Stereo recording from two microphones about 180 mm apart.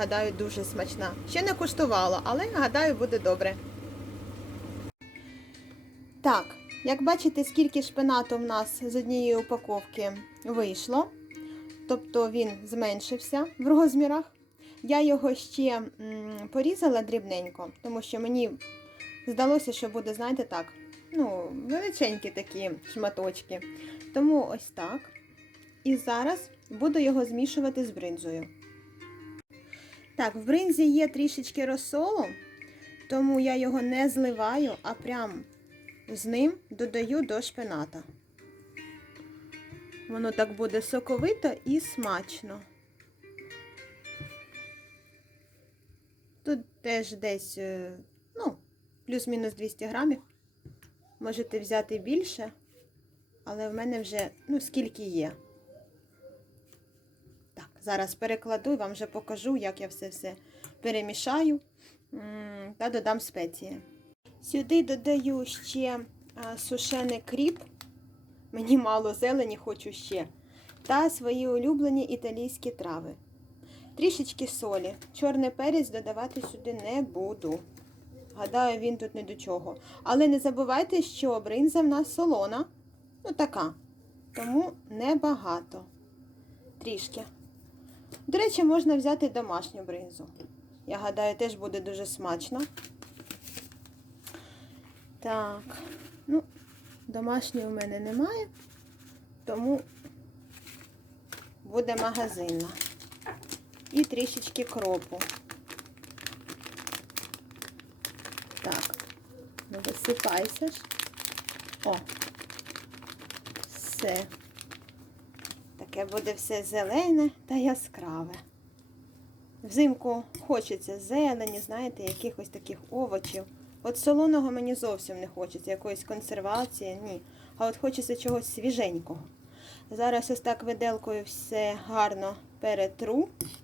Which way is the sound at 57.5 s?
Centre (ahead or behind).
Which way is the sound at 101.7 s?
Centre (ahead or behind).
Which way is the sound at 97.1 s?
20° right (ahead or behind).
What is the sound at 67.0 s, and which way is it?
A woman's voice, centre (ahead or behind).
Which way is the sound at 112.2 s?
5° left (ahead or behind).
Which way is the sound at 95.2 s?
5° right (ahead or behind).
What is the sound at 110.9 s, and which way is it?
Crumpling, 5° left (ahead or behind).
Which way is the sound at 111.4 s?
5° left (ahead or behind).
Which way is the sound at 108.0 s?
10° left (ahead or behind).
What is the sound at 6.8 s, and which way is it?
A woman's voice, centre (ahead or behind).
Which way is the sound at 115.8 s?
Centre (ahead or behind).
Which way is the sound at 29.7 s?
Centre (ahead or behind).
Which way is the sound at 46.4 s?
5° right (ahead or behind).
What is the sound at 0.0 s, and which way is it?
A woman's voice, centre (ahead or behind).